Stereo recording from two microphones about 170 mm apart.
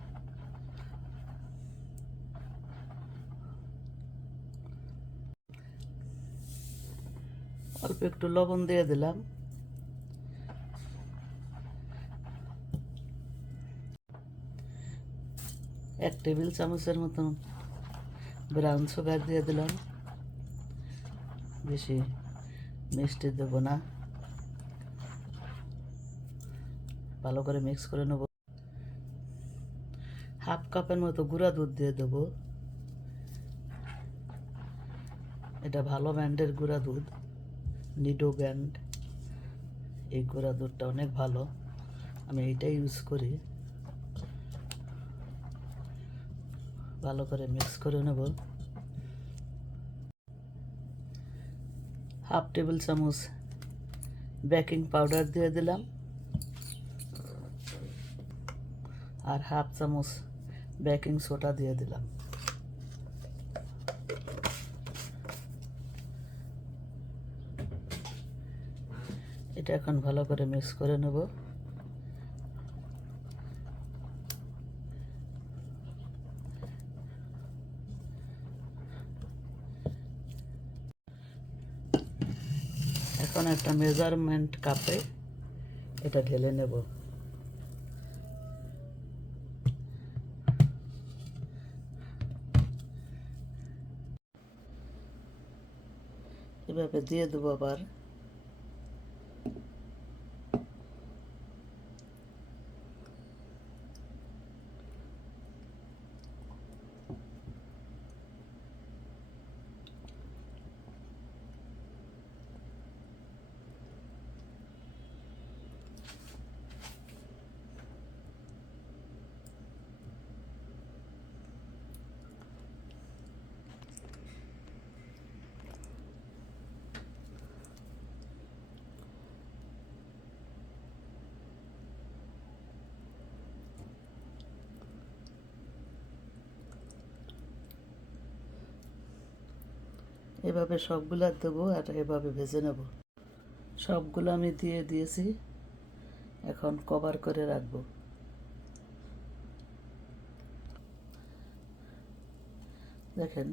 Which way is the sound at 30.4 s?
Centre (ahead or behind).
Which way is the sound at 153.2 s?
20° right (ahead or behind).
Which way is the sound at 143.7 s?
15° right (ahead or behind).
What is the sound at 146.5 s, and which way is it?
Speech, 20° right (ahead or behind).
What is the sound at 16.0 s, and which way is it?
Speech, 5° right (ahead or behind).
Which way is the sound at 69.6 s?
10° left (ahead or behind).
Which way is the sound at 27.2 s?
5° right (ahead or behind).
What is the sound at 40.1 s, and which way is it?
Speech, 5° left (ahead or behind).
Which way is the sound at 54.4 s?
10° right (ahead or behind).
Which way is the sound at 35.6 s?
Centre (ahead or behind).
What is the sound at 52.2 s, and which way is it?
Speech, 5° right (ahead or behind).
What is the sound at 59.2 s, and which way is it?
Speech, 10° right (ahead or behind).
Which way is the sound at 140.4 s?
Centre (ahead or behind).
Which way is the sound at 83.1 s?
5° left (ahead or behind).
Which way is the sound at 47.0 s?
5° left (ahead or behind).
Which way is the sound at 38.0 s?
5° left (ahead or behind).